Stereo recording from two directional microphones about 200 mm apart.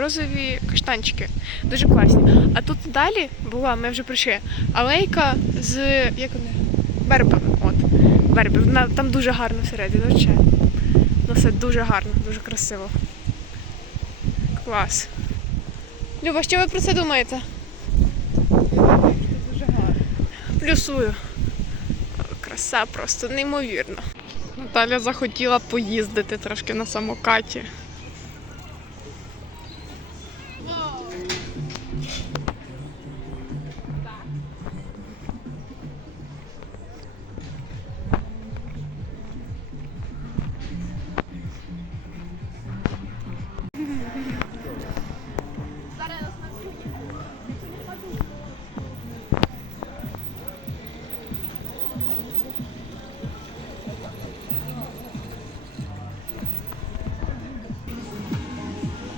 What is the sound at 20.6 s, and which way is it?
Speech, 5° right (ahead or behind).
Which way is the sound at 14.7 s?
Centre (ahead or behind).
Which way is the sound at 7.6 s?
Centre (ahead or behind).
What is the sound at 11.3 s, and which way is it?
Speech, centre (ahead or behind).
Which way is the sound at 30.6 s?
65° right (ahead or behind).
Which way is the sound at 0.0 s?
Centre (ahead or behind).